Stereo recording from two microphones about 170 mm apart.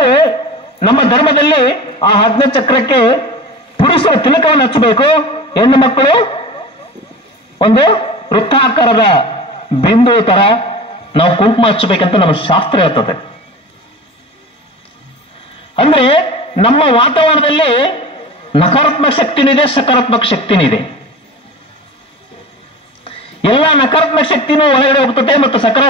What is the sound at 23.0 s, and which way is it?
A man's voice, 35° left (ahead or behind).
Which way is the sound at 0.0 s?
30° left (ahead or behind).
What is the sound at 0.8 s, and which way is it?
A man's voice, 30° left (ahead or behind).